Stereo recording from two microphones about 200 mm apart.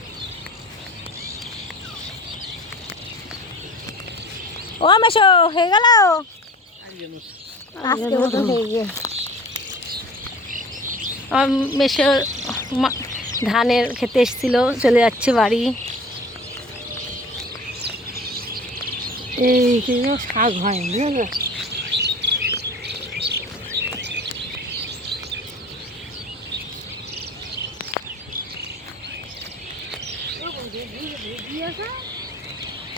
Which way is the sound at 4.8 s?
25° left (ahead or behind).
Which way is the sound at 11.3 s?
Centre (ahead or behind).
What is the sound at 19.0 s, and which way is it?
Speech, 45° right (ahead or behind).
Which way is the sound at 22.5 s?
55° right (ahead or behind).